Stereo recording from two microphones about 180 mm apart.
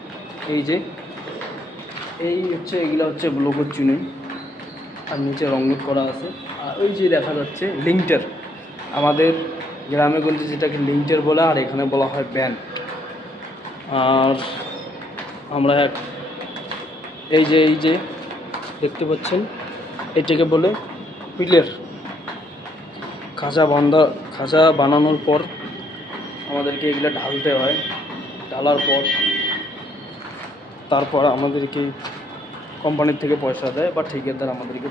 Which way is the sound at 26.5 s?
15° left (ahead or behind).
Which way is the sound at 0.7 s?
20° left (ahead or behind).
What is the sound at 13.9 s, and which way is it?
A man's voice, 30° left (ahead or behind).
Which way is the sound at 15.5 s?
30° left (ahead or behind).